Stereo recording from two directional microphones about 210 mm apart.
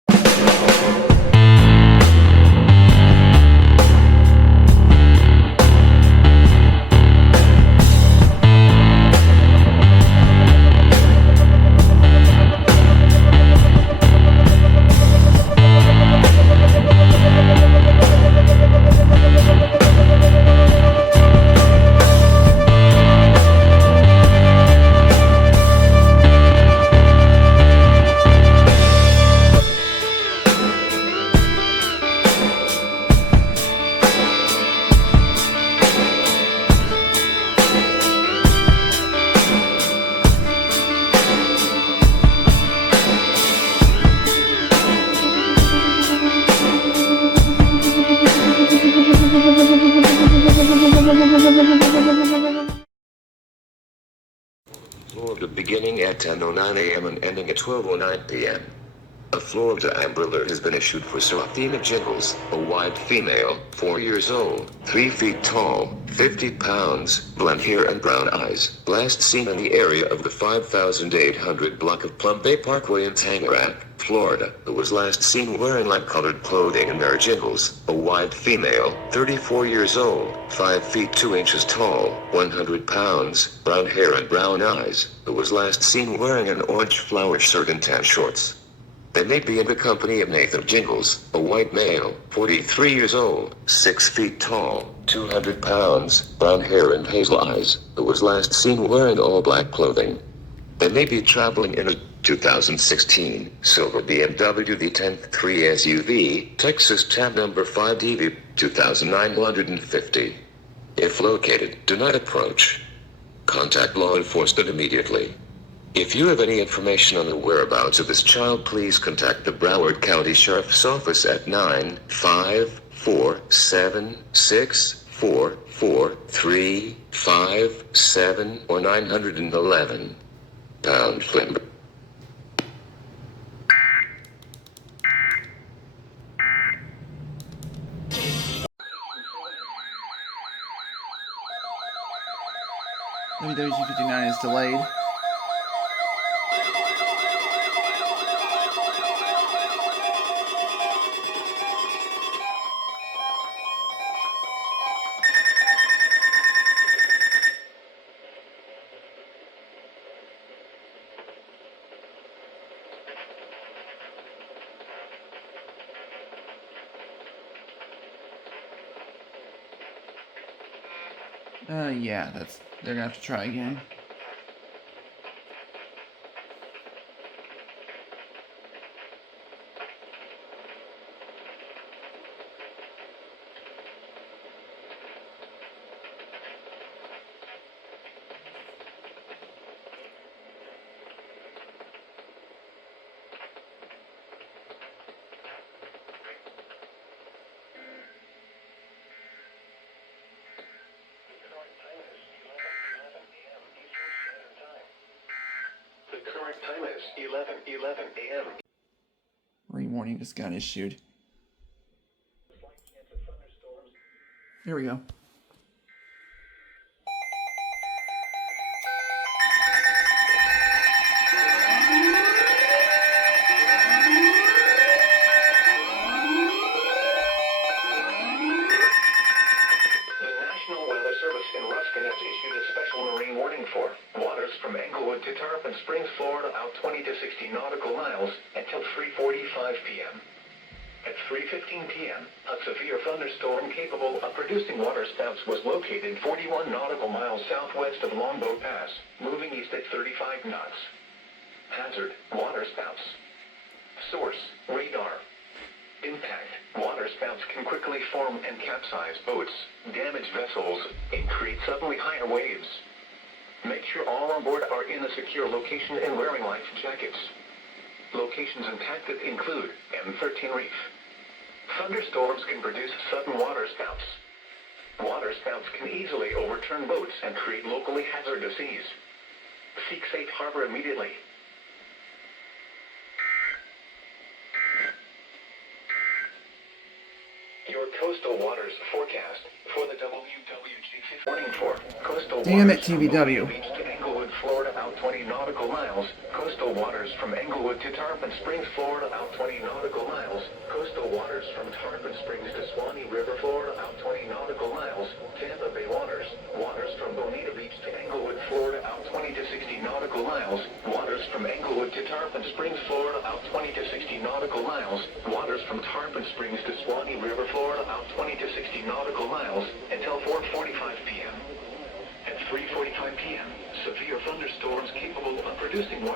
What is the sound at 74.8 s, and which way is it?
Speech, 15° left (ahead or behind).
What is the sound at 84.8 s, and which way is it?
Speech, 35° left (ahead or behind).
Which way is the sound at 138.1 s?
15° left (ahead or behind).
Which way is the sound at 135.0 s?
20° left (ahead or behind).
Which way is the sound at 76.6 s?
35° left (ahead or behind).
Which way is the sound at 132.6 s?
20° left (ahead or behind).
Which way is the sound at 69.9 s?
25° left (ahead or behind).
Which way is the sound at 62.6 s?
15° left (ahead or behind).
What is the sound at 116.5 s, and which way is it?
A man's voice, 25° left (ahead or behind).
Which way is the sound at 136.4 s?
20° left (ahead or behind).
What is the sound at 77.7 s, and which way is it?
Speech, 15° left (ahead or behind).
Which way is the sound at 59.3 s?
35° left (ahead or behind).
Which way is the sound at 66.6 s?
20° left (ahead or behind).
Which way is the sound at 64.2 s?
35° left (ahead or behind).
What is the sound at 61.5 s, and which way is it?
Speech, 35° left (ahead or behind).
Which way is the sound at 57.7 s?
15° left (ahead or behind).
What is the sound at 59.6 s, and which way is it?
A man's voice, 15° left (ahead or behind).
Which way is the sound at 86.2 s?
15° left (ahead or behind).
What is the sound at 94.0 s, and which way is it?
A man's voice, 15° left (ahead or behind).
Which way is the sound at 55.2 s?
30° left (ahead or behind).